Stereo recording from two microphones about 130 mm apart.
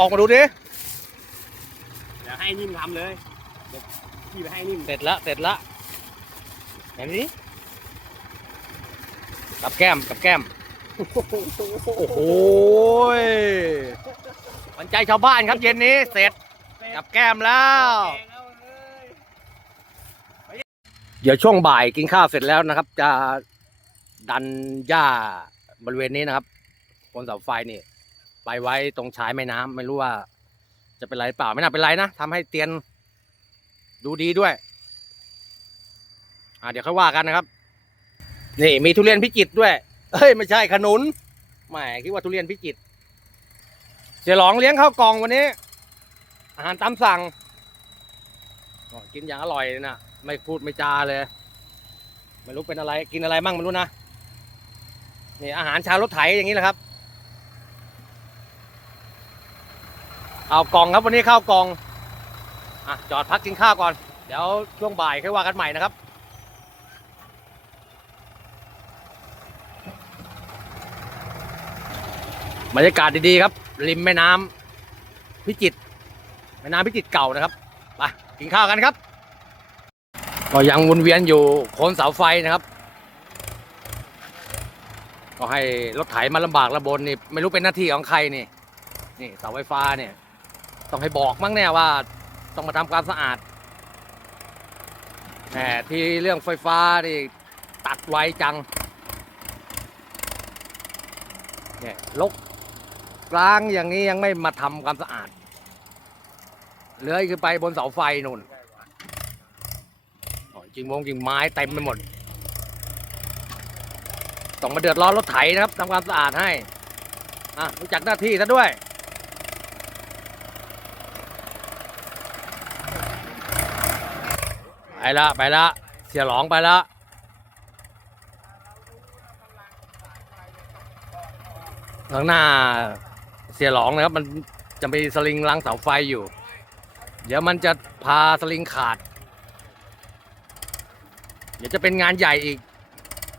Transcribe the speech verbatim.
ออกมาดูดิเดี๋ยวให้นิ่มทำเลยเดี๋ยวพี่ไปให้นิ่มเสร็จละเสร็จละแบบนี้กับแก้มกับแก้มโอ้โหวันใจชาวบ้านครับเย็นนี้เสร็จกับแก้มแล้วเดี๋ยวช่วงบ่ายกินข้าวเสร็จแล้วนะครับจะดันหญ้าบริเวณนี้นะครับบนเสาไฟนี่ไปไว้ตรงชายแม่น้ำไม่รู้ว่าจะเป็นไรเปล่าไม่น่าเป็นไรนะทำให้เตียนดูดีด้วยอ่าเดี๋ยวค่อยว่ากันนะครับนี่มีทุเรียนพิจิตรด้วยเฮ้ยไม่ใช่ขนุนแหมคิดว่าทุเรียนพิจิตรเสี่ยหลองเลี้ยงข้าวกล่องวันนี้อาหารตามสั่งกินอย่างอร่อยเลยนะไม่พูดไม่จาเลยไม่รู้เป็นอะไรกินอะไรมั่งไม่รู้นะนี่อาหารชาวรถไถอย่างนี้แหละครับเอากล่องครับวันนี้ข้าวกล่องอ่ะจอดพักกินข้าวก่อนเดี๋ยวช่วงบ่ายค่อยว่ากันใหม่นะครับบรรยากาศดีๆครับริมแม่น้ำพิจิตรแม่น้ำพิจิตรเก่านะครับไปกินข้าวกันครับก็ยังวนเวียนอยู่โคนเสาไฟนะครับก็ให้รถไถมาลำบากระบนนี่ไม่รู้เป็นหน้าที่ของใครนี่นี่เสาไฟฟ้าเนี่ยต้องให้บอกมั้งแน่ว่าต้องมาทำความสะอาดแหมที่เรื่องไฟฟ้านี่ตัดไว้จังเนี่ยลกล้างอย่างนี้ยังไม่มาทำความสะอาดเลื้อยขึ้นไปบนเสาไฟนู่นกิ่งมงกิ่งไม้เต็มไปหมดต้องมาเดือดร้อนรถไถนะครับทำความสะอาดให้อ่ะรู้จักหน้าที่ซะด้วยไปละไปละเสี่ยหลองไปละข้างหน้าเสี่ยหลองนะครับมันจะมีสลิงล้างเสาไฟอยู่เดี๋ยวมันจะพาสลิงขาดเดี๋ยวจะเป็นงานใหญ่อีก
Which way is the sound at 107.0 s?
5° right (ahead or behind).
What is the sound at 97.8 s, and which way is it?
Vehicle, 10° right (ahead or behind).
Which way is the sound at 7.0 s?
Centre (ahead or behind).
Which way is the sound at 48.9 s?
Centre (ahead or behind).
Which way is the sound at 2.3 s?
5° right (ahead or behind).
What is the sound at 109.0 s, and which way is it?
Vehicle, 5° left (ahead or behind).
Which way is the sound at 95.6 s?
5° right (ahead or behind).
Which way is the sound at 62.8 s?
Centre (ahead or behind).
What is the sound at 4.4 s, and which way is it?
Speech, 20° right (ahead or behind).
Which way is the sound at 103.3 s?
10° right (ahead or behind).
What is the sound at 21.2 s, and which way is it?
Speech, 15° right (ahead or behind).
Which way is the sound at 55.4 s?
Centre (ahead or behind).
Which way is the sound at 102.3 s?
40° right (ahead or behind).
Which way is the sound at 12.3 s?
Centre (ahead or behind).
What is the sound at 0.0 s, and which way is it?
Speech, centre (ahead or behind).